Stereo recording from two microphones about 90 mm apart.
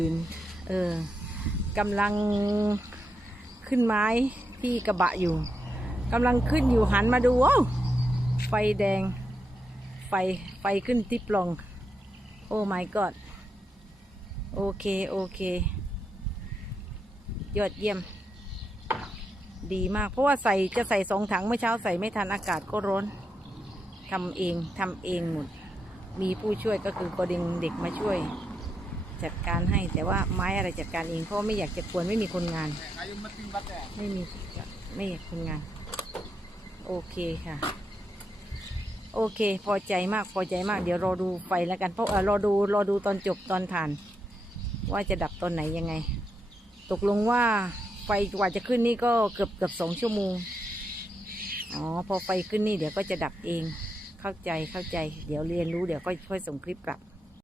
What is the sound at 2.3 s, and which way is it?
Speech, 40° right (ahead or behind).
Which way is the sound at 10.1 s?
10° right (ahead or behind).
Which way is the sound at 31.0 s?
20° right (ahead or behind).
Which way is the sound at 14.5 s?
15° right (ahead or behind).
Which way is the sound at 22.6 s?
20° right (ahead or behind).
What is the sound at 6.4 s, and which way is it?
Speech, 10° right (ahead or behind).